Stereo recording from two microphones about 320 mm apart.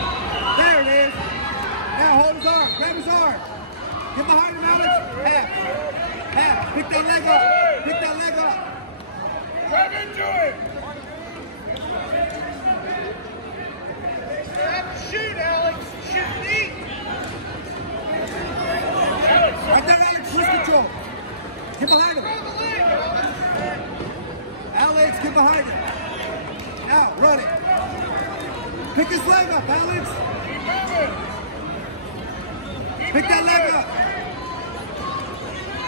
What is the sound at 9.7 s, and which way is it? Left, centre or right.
Speech, left.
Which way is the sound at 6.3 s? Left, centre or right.
Right.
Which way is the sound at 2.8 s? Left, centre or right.
Right.